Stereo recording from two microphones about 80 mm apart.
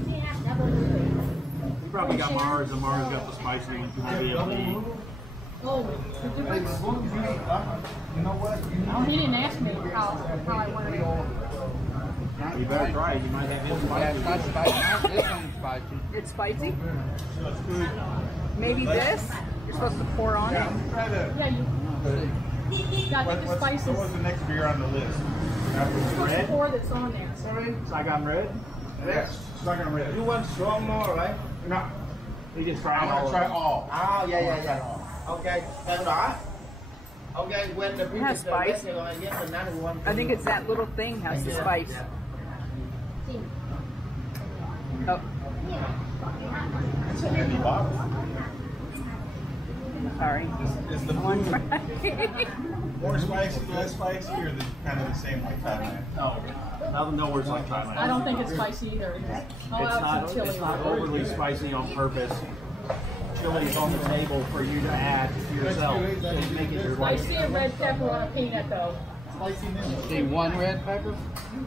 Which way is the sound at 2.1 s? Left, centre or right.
Right.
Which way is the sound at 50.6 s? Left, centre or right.
Centre.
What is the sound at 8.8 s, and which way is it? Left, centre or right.
A woman's voice, right.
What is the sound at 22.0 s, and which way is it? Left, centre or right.
Speech, centre.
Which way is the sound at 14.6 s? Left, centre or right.
Left.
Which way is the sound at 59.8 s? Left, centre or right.
Right.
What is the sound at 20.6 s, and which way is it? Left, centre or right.
A man's voice, centre.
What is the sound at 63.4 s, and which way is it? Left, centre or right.
Speech, right.